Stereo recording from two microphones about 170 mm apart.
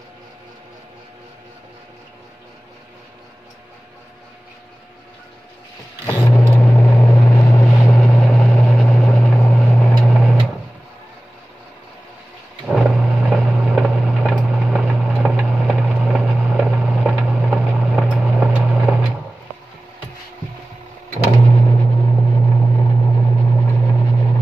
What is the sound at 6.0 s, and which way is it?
Vehicle, 10° left (ahead or behind).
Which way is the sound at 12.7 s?
5° right (ahead or behind).